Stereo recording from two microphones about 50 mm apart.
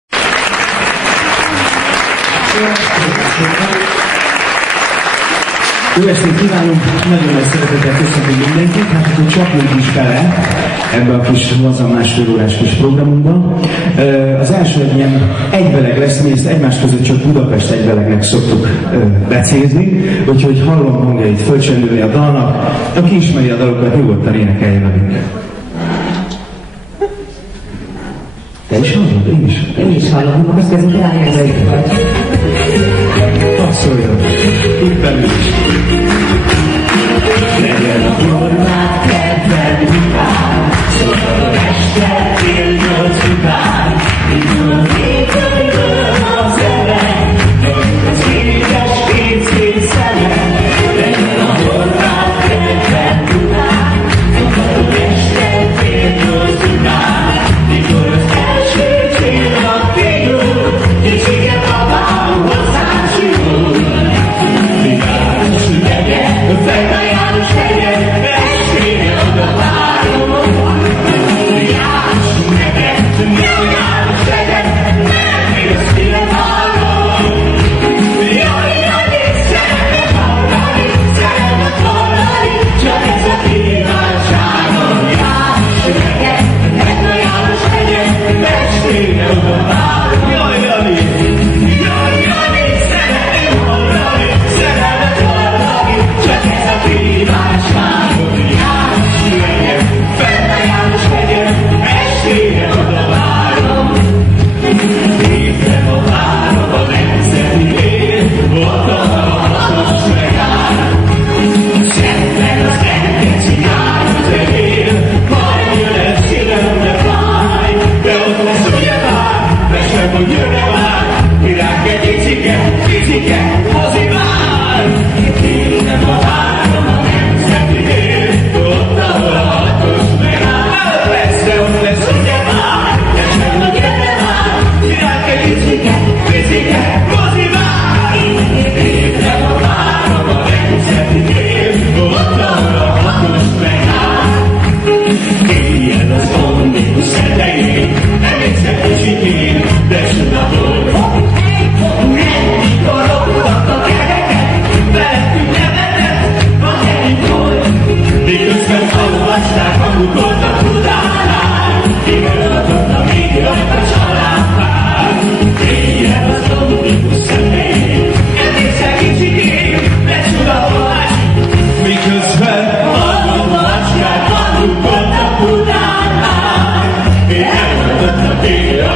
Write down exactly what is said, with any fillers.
Jó estét kívánunk! Nagyon nagy szeretettel köszöntünk mindenkit. Hát akkor csapjunk is bele ebbe a kis laza másfél órás kis programunkban. Az első egy ilyen egyveleg lesz, mi ezt egymás között csak Budapest egyvelegnek szoktuk becézni, úgyhogy hallom hangjait fölcsendülni a dalnak. Aki ismeri a dalokat, nyugodtan énekelje velünk. Te is hallod? Én is. Én is hallom, most kezdjük elérkezik vagy. Passzoljon! Itt belül is! Legyen a formát, kedved után, szokad este fél nyolc után, indul az éjtőből a zene, az édes kétszél szeme. Legyen a formát, kedved után, szokad este fél nyolc után, mikor az első csillag végül, és igen babám hozzám simul. János legyen, Fejna János legyen, estére oda várom. János legyen, János legyen, mert még a szívem hallom. Jaj, jaj, szeretem hallani, szeretem hallani, csak ez a kívánságom. János legyen, Fejna János legyen, estére oda várom. Jaj, jaj, jaj, jaj, szeretem hallani, szeretem hallani, csak ez a kívánságom. János legyen, Fejna János legyen, estére oda várom. Végre a várom a nemzeti ér, hatalmas megáll. Szentlen az engedzi jár az egér, majd jön egy szívemre fáj. De ott lesz ugye már, mesem, hogy jön-e már, iránk egy icike, icike, mozi vár. Végre a várom a nemzeti ér, ott ahol a hatos megáll. Persze ott lesz ugye már, mesem, hogy jön-e már, iránk egy icike, icike, mozi vár. Végre a várom a nemzeti ér, ott ahol a hatos megáll. Éljen az omnibus tetején, nem egyszer kicsikén, de csuda volt. Nem kikorogtak a kereket, felettünk nevetett, a helyünk volt. Miközben olvasták magukot a tudánál, igazodott a végre a családpár. Éljen az omnibus tetején, nem egyszer kicsikén, de csuda volt. Miközben olvasták magukot a tudánál, igazodott a végre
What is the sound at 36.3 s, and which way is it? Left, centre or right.
Music, left.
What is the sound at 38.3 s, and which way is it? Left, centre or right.
Music, centre.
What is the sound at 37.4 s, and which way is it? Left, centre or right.
Speech, left.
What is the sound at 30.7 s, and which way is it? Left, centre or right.
Speech, left.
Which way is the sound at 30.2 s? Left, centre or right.
Centre.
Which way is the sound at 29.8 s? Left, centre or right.
Left.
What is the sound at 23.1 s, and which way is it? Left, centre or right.
Speech, left.